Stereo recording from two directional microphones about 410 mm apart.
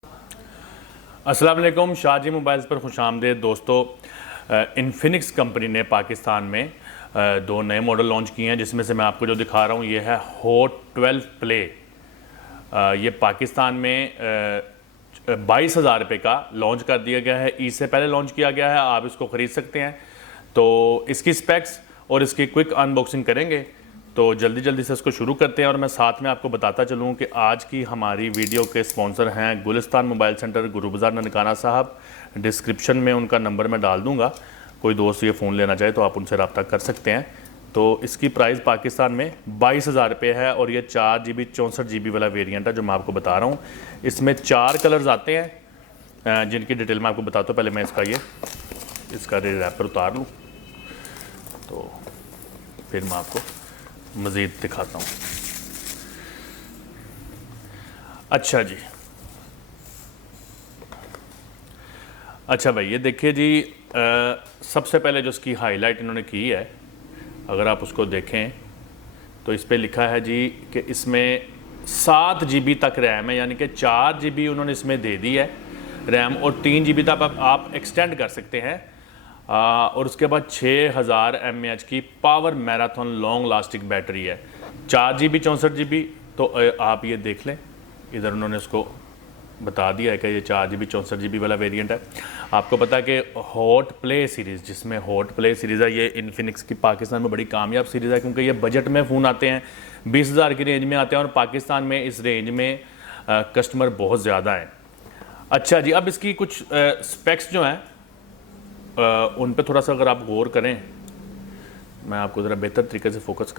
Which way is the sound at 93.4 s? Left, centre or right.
Centre.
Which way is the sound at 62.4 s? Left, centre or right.
Centre.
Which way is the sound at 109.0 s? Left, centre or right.
Centre.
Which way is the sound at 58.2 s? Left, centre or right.
Centre.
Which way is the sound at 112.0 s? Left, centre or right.
Centre.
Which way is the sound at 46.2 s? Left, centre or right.
Centre.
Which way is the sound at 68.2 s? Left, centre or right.
Centre.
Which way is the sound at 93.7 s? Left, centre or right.
Centre.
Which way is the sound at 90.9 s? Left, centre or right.
Centre.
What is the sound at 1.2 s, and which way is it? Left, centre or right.
A man's voice, centre.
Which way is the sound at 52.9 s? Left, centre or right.
Centre.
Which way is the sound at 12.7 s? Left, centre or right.
Centre.